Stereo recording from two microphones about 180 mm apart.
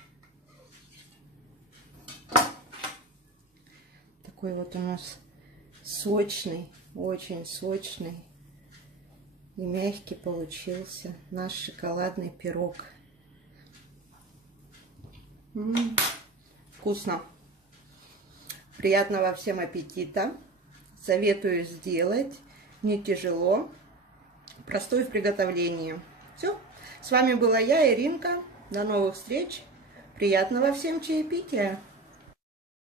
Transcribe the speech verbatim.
Такой вот у нас сочный, очень сочный и мягкий получился наш шоколадный пирог. М-м, вкусно. Приятного всем аппетита. Советую сделать. Не тяжело. Простой в приготовлении. Все. С вами была я, Иринка. До новых встреч. Приятного всем чаепития.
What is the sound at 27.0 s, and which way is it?
A woman's voice, 60° right (ahead or behind).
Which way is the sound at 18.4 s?
60° right (ahead or behind).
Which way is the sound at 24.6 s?
65° right (ahead or behind).